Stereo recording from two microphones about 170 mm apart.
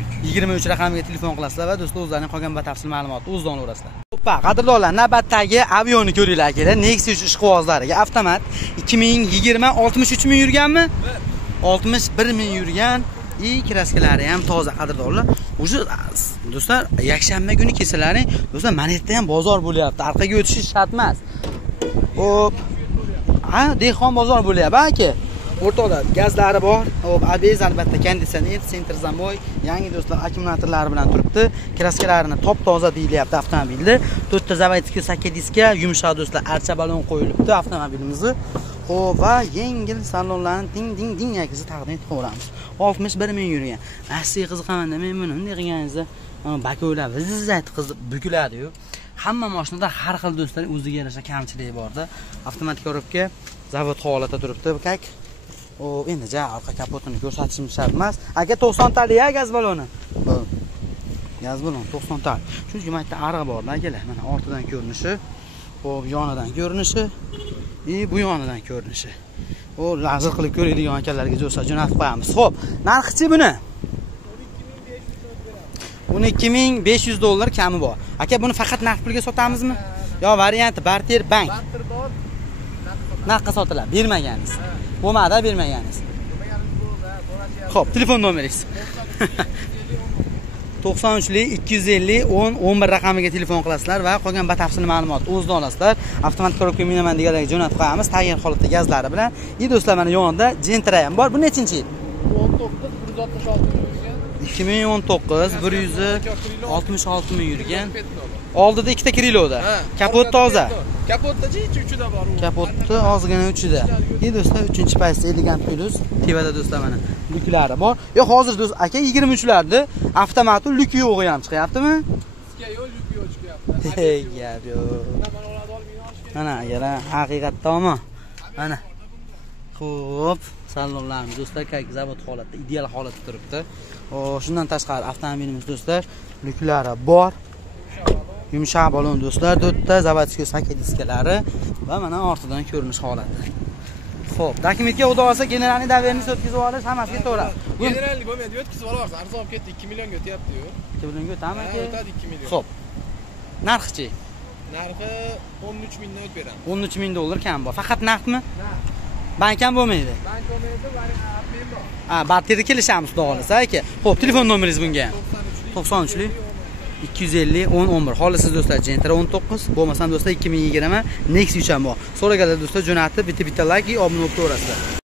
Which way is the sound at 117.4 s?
35° right (ahead or behind).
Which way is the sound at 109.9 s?
10° right (ahead or behind).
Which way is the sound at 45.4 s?
30° right (ahead or behind).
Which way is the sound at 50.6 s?
70° left (ahead or behind).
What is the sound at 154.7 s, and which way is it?
Speech, 50° right (ahead or behind).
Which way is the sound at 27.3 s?
5° left (ahead or behind).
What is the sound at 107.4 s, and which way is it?
Speech, centre (ahead or behind).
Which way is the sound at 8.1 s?
10° left (ahead or behind).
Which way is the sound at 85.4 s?
30° left (ahead or behind).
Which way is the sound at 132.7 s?
25° left (ahead or behind).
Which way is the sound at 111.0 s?
60° right (ahead or behind).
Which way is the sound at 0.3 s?
Centre (ahead or behind).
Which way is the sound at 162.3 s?
Centre (ahead or behind).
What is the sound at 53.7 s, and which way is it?
Speech, 5° right (ahead or behind).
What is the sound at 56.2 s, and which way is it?
Speech, centre (ahead or behind).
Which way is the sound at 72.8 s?
20° right (ahead or behind).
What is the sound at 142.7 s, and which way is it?
Speech, 30° right (ahead or behind).